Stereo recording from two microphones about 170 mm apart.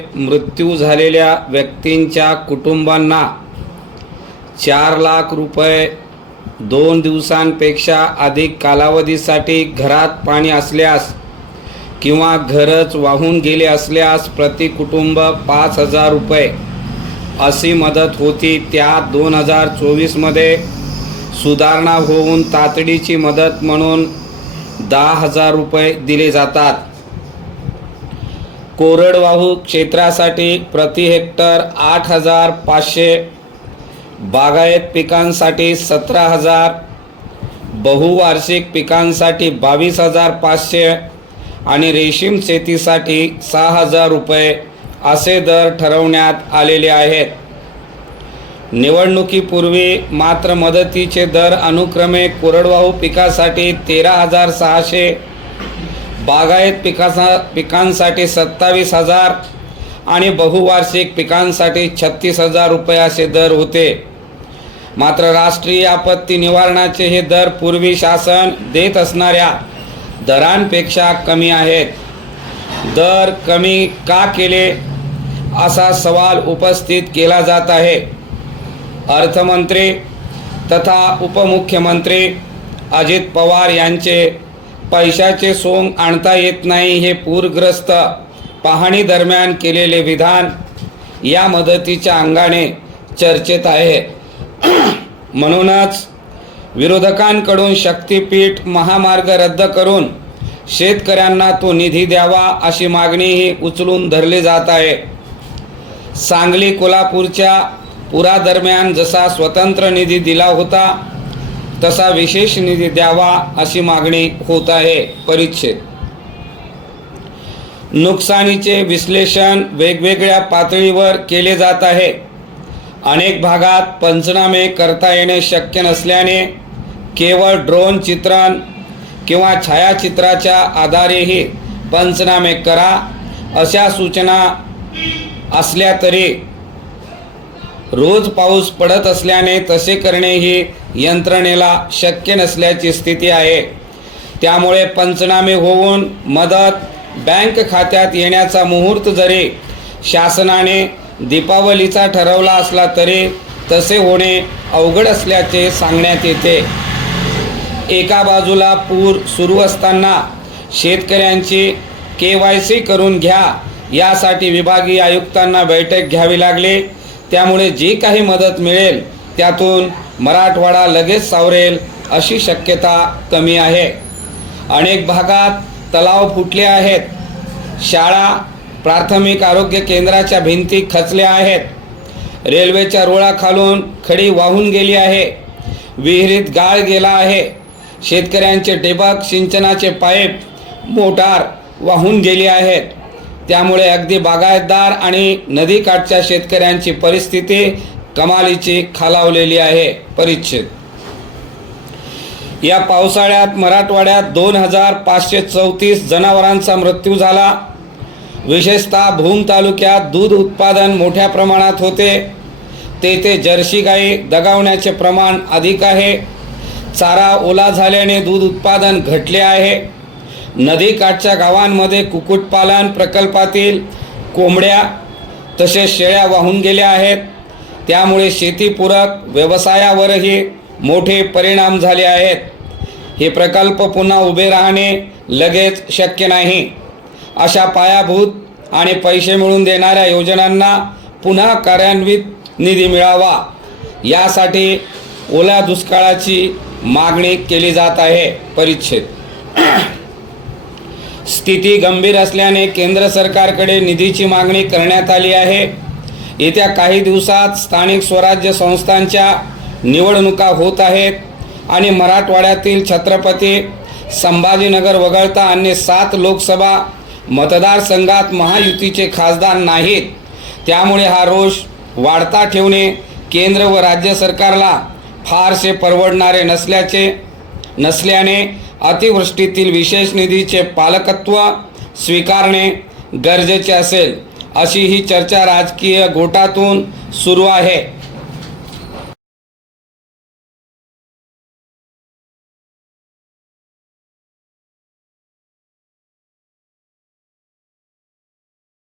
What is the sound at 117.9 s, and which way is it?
Speech, 45° right (ahead or behind).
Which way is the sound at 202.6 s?
50° right (ahead or behind).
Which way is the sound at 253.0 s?
50° right (ahead or behind).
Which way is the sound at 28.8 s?
45° right (ahead or behind).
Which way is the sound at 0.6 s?
45° right (ahead or behind).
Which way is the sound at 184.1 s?
55° right (ahead or behind).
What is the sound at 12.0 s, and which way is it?
A man's voice, 45° right (ahead or behind).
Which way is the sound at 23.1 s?
45° right (ahead or behind).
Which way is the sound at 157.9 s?
55° right (ahead or behind).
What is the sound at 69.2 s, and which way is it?
Speech, 50° right (ahead or behind).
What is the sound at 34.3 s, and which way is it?
Speech, 50° right (ahead or behind).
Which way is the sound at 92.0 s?
55° right (ahead or behind).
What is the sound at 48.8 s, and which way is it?
Speech, 45° right (ahead or behind).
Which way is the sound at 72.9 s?
50° right (ahead or behind).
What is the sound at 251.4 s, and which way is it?
A man's voice, 50° right (ahead or behind).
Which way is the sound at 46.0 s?
50° right (ahead or behind).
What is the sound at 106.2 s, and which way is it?
A man's voice, 50° right (ahead or behind).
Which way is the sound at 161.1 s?
50° right (ahead or behind).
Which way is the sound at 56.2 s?
50° right (ahead or behind).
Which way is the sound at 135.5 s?
50° right (ahead or behind).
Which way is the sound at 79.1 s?
55° right (ahead or behind).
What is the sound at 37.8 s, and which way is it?
Speech, 45° right (ahead or behind).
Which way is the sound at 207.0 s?
50° right (ahead or behind).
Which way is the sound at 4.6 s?
45° right (ahead or behind).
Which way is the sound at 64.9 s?
55° right (ahead or behind).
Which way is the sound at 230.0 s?
50° right (ahead or behind).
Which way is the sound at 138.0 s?
50° right (ahead or behind).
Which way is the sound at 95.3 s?
50° right (ahead or behind).